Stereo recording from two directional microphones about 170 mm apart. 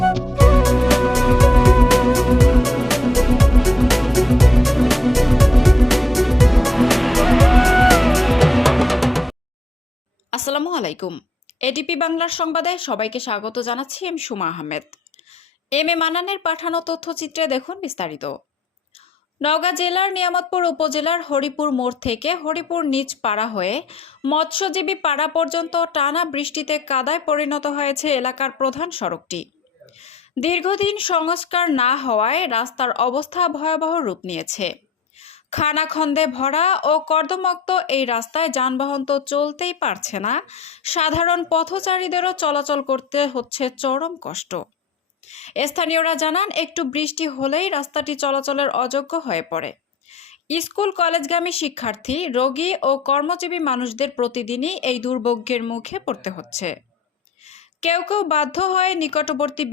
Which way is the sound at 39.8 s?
40° left (ahead or behind).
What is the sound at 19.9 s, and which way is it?
A woman's voice, 35° left (ahead or behind).